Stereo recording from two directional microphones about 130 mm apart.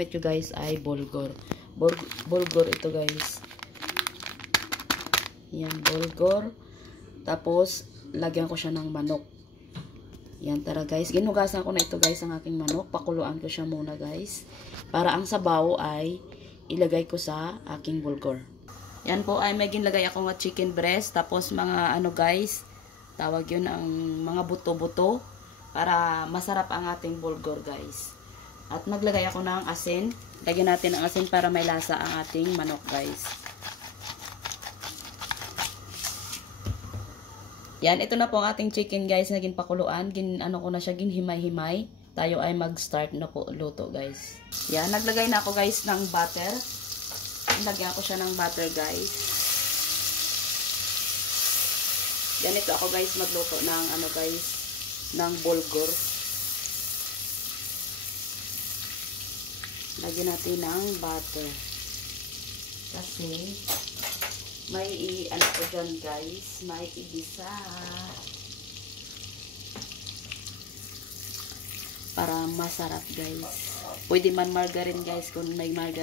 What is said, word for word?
Ito guys ay bulgur. Bul bulgur ito guys. Yan, bulgur. Tapos, lagyan ko siya ng manok. Yan, tara guys. Ginugasan ko na ito guys ang aking manok. Pakuluan ko siya muna guys. Para ang sabaw ay ilagay ko sa aking bulgur. Yan po ay may ginlagay ako ng chicken breast. Tapos mga ano guys, tawag yun ang mga buto-buto. Para masarap ang ating bulgur guys. At maglagay ako ng asin. Lagyan natin ang asin para may lasa ang ating manok guys. Yan, ito na po ang ating chicken guys na ginpakuluan. Gin, ano ko na siya, ginhimay-himay. Tayo ay mag-start na po luto guys. Yan, naglagay na ako guys ng butter. Lagyan ko siya ng butter guys. Yan, ito ako guys magluto ng ano guys, ng bulgur. Lagyan natin ng butter. Kasi may i-ano ko dyan guys, may igisa. Para masarap guys. Pwede man margarine guys kung may margarine.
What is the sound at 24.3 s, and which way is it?
Speech, 75° left (ahead or behind).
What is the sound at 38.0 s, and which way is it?
Speech, 40° left (ahead or behind).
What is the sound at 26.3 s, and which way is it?
A woman's voice, 35° left (ahead or behind).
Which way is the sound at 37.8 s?
40° left (ahead or behind).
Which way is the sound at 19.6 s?
55° left (ahead or behind).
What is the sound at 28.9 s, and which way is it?
Speech, 30° left (ahead or behind).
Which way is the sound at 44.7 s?
20° left (ahead or behind).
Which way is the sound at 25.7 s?
60° left (ahead or behind).